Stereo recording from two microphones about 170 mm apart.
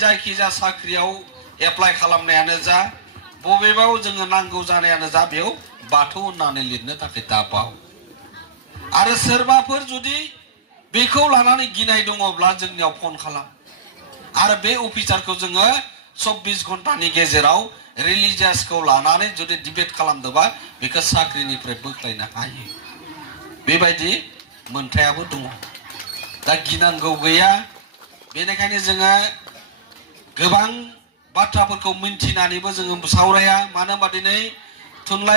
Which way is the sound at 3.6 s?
30° left (ahead or behind).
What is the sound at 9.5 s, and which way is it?
A man's voice, 35° left (ahead or behind).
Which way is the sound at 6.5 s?
35° left (ahead or behind).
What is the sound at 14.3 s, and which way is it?
A man's voice, 35° left (ahead or behind).